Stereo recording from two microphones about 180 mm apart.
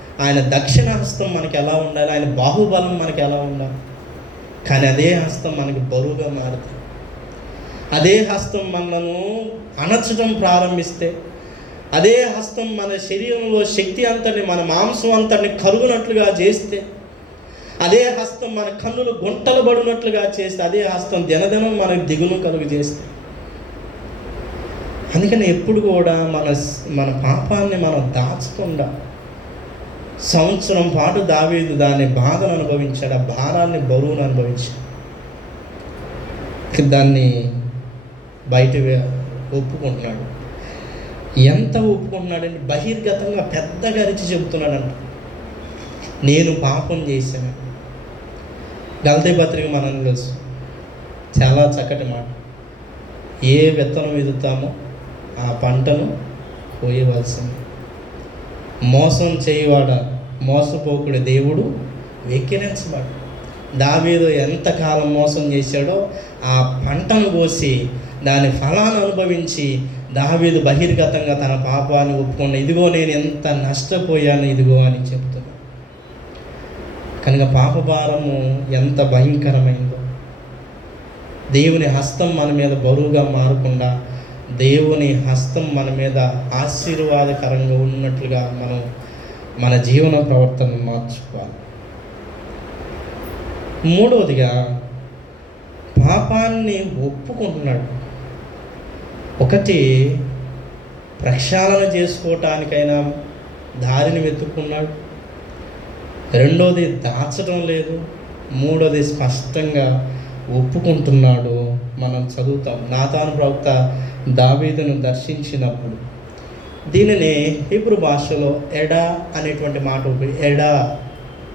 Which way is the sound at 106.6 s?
45° right (ahead or behind).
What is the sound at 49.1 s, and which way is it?
A man's voice, 45° right (ahead or behind).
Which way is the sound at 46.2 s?
45° right (ahead or behind).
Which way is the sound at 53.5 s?
45° right (ahead or behind).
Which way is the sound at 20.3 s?
50° right (ahead or behind).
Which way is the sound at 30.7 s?
50° right (ahead or behind).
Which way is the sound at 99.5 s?
50° right (ahead or behind).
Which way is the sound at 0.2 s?
45° right (ahead or behind).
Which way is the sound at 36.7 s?
45° right (ahead or behind).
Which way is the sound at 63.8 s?
45° right (ahead or behind).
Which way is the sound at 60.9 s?
50° right (ahead or behind).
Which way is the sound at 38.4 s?
45° right (ahead or behind).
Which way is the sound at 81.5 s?
45° right (ahead or behind).